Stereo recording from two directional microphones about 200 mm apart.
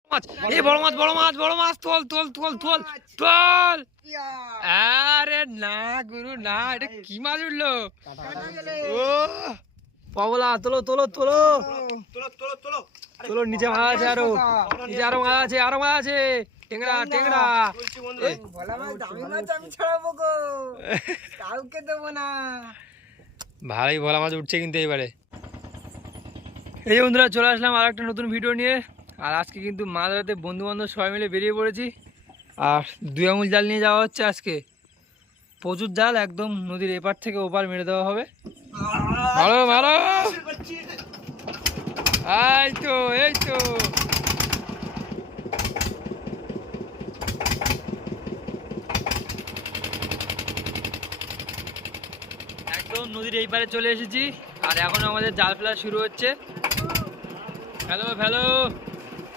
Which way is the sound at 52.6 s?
10° right (ahead or behind).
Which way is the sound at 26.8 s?
10° right (ahead or behind).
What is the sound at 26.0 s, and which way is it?
Vehicle, 25° right (ahead or behind).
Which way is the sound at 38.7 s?
5° right (ahead or behind).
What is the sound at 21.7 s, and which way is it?
Speech, 10° right (ahead or behind).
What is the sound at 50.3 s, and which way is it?
Gunshot, 10° right (ahead or behind).